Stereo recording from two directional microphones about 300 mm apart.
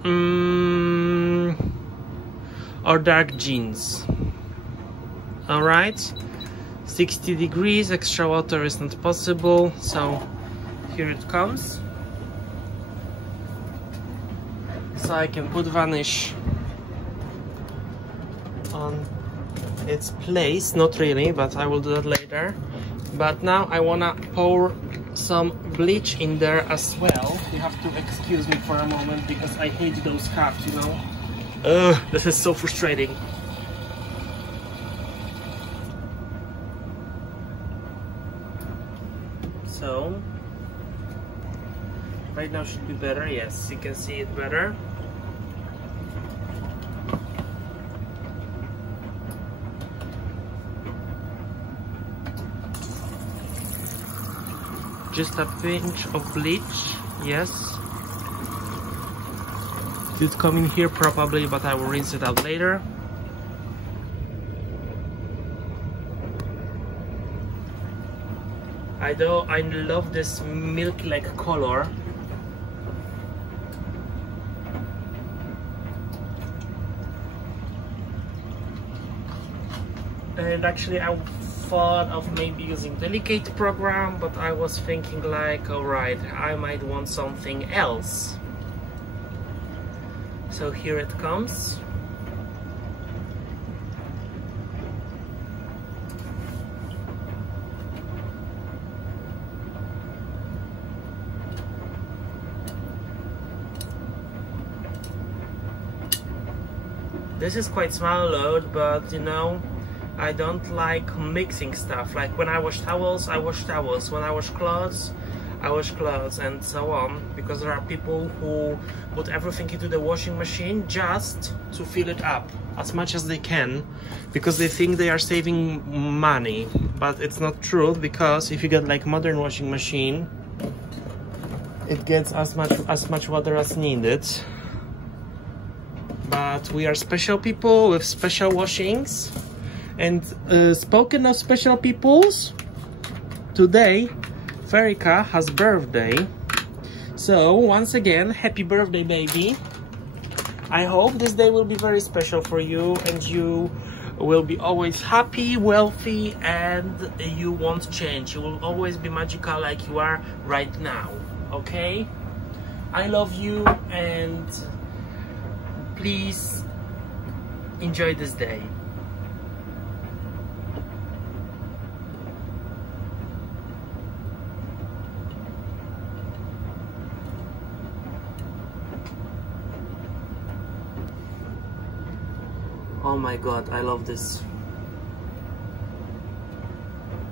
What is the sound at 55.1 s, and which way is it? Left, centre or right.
Speech, centre.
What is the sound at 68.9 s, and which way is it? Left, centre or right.
Speech, centre.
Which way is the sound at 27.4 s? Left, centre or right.
Right.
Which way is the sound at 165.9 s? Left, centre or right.
Centre.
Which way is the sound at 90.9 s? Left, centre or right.
Centre.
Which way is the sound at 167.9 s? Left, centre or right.
Centre.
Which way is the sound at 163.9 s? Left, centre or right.
Centre.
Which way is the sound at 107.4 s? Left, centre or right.
Centre.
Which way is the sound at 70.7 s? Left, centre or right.
Centre.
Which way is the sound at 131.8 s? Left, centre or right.
Centre.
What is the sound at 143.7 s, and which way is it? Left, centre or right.
Speech, centre.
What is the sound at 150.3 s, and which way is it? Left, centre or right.
Speech, centre.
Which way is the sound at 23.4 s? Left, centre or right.
Centre.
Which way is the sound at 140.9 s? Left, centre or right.
Centre.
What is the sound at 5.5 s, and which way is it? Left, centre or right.
Speech, centre.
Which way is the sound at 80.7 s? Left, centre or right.
Centre.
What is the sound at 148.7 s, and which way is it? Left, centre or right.
Speech, centre.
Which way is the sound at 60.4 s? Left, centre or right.
Centre.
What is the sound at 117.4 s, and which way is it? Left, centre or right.
Speech, centre.